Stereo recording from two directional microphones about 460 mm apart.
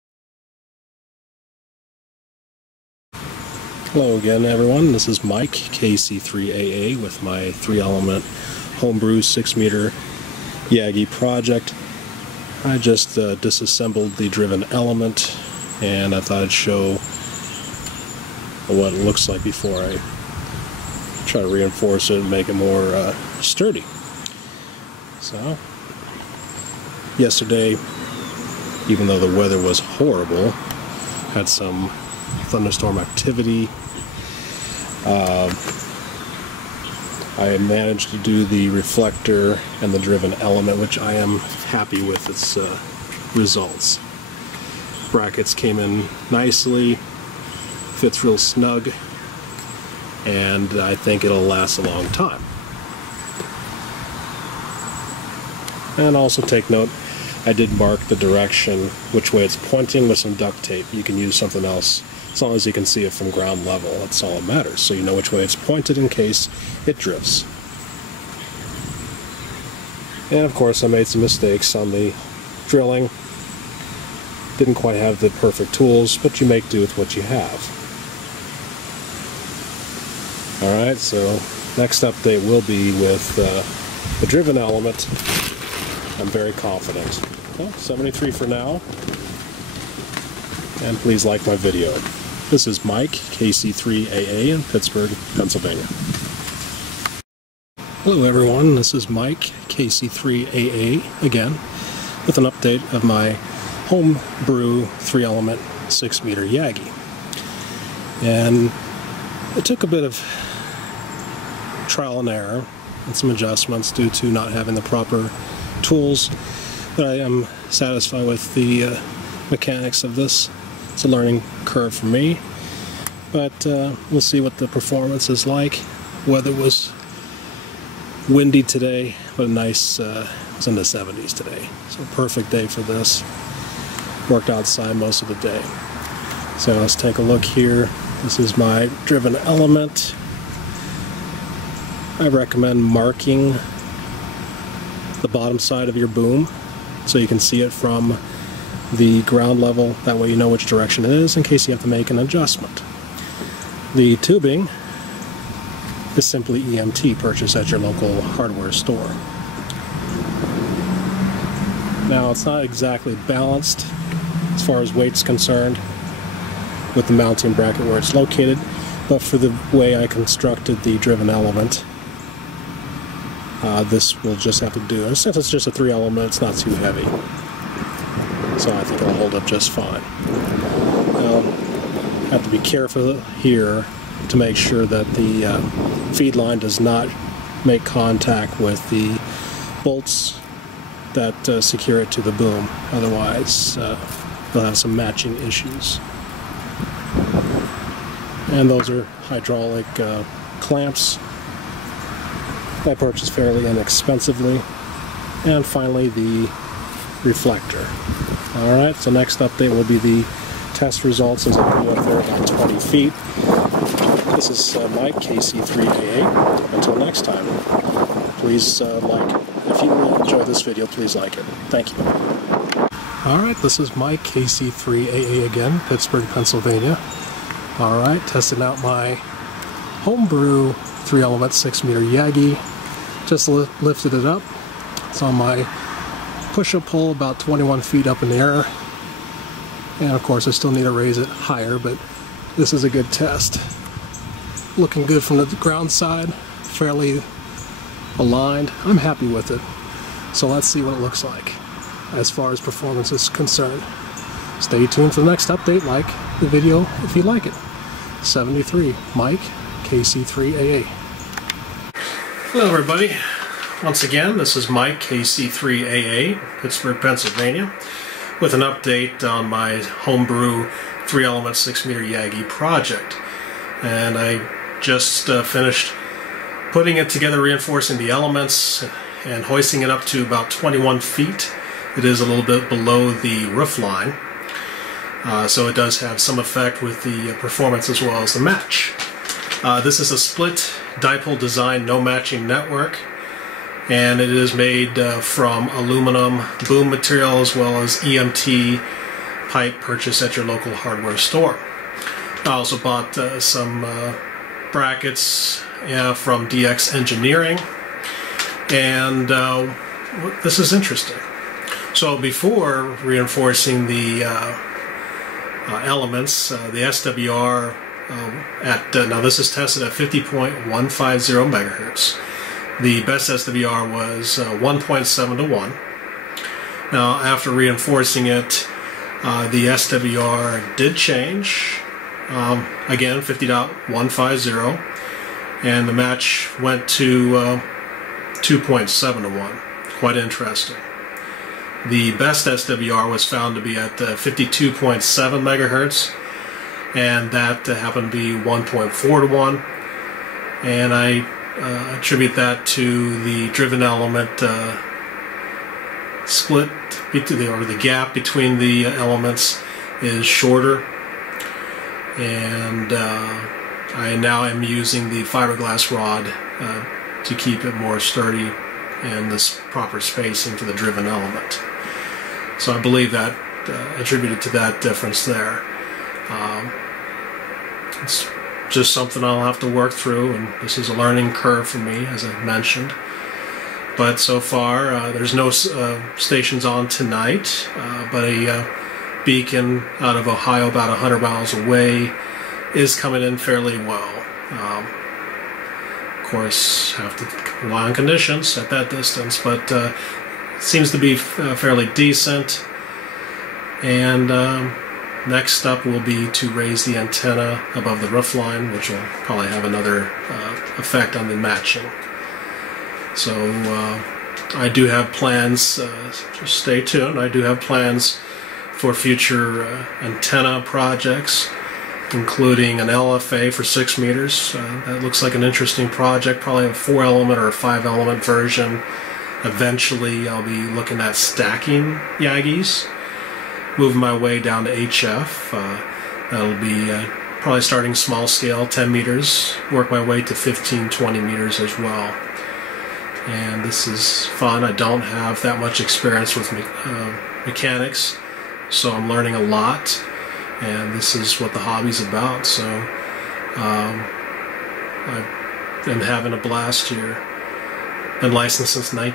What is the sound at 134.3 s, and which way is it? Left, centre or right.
Speech, centre.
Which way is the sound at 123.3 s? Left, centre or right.
Centre.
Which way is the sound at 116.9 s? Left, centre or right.
Centre.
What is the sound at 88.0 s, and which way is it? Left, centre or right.
Speech, centre.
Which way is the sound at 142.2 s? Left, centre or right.
Centre.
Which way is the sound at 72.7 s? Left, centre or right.
Centre.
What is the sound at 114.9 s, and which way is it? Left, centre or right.
Speech, centre.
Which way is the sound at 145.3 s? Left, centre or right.
Centre.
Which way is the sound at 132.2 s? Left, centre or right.
Centre.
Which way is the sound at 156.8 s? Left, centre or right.
Centre.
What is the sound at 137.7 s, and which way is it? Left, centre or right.
Speech, centre.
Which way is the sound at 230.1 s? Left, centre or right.
Centre.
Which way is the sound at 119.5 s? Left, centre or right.
Centre.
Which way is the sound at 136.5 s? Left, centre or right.
Centre.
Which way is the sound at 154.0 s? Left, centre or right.
Centre.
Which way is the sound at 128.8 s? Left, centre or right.
Centre.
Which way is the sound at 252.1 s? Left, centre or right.
Centre.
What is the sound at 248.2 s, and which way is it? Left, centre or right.
Speech, centre.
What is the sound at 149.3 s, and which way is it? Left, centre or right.
Speech, centre.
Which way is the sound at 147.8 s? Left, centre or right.
Centre.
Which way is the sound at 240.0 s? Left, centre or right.
Centre.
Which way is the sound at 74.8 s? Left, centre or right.
Centre.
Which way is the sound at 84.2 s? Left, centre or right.
Centre.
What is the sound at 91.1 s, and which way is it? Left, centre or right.
Speech, centre.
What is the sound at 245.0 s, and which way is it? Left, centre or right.
Speech, centre.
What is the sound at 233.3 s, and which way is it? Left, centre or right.
Speech, centre.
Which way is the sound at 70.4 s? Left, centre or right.
Centre.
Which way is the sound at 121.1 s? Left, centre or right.
Centre.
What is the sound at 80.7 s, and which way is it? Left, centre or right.
Speech, centre.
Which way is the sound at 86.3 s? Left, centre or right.
Centre.